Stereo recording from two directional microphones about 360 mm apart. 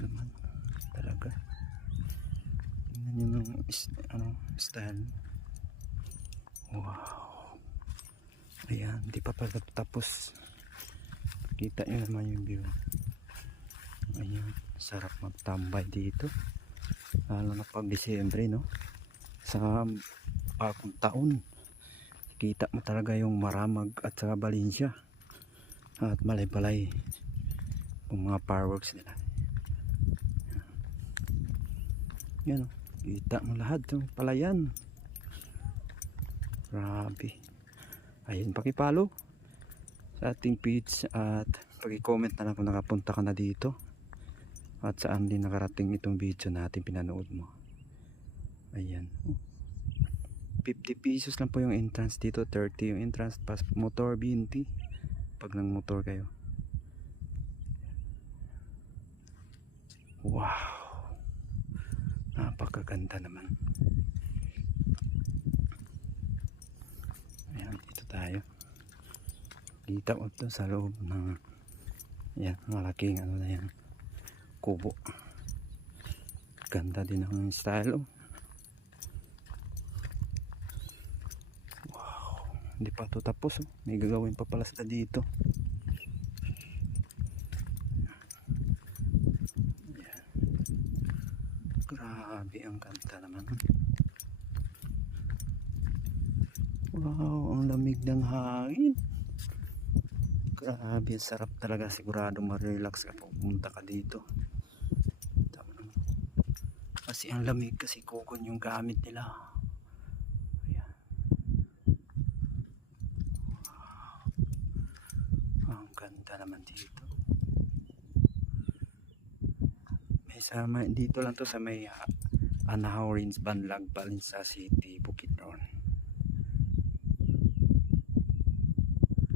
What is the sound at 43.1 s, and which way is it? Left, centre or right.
Speech, centre.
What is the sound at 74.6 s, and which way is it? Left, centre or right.
Speech, centre.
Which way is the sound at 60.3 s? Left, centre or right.
Centre.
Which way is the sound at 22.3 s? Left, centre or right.
Centre.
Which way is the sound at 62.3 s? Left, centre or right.
Centre.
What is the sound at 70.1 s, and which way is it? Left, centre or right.
Speech, centre.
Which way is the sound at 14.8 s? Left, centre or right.
Centre.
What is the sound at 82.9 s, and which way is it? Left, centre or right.
Speech, centre.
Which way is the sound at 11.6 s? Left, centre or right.
Centre.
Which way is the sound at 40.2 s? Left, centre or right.
Centre.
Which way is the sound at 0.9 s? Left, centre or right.
Centre.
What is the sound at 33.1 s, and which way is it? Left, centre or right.
Speech, centre.